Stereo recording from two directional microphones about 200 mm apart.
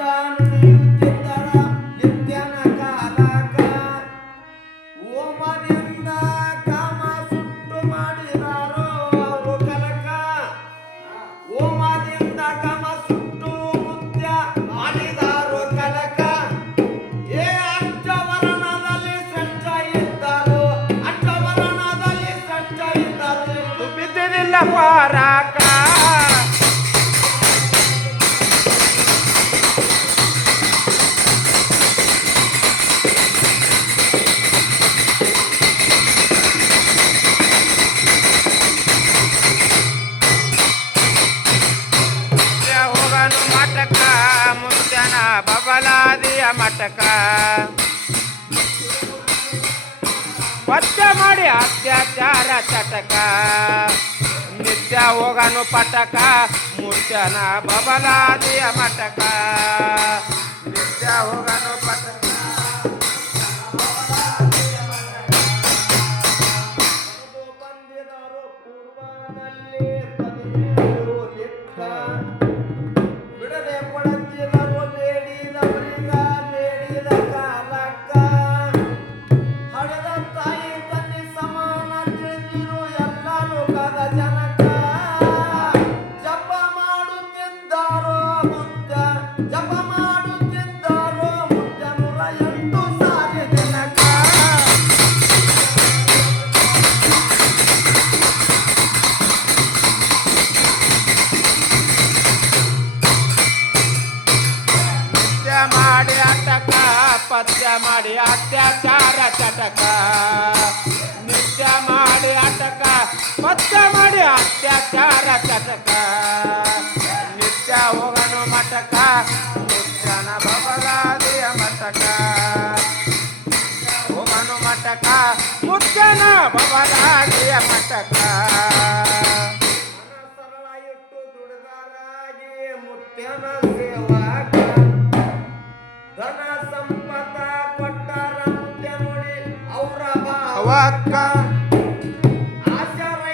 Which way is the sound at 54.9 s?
15° right (ahead or behind).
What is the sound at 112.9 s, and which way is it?
Speech, 30° right (ahead or behind).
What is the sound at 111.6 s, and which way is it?
Music, 30° right (ahead or behind).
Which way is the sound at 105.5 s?
20° right (ahead or behind).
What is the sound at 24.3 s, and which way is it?
Music, centre (ahead or behind).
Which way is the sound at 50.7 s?
15° right (ahead or behind).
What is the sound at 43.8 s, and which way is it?
Music, 5° left (ahead or behind).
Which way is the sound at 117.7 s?
20° right (ahead or behind).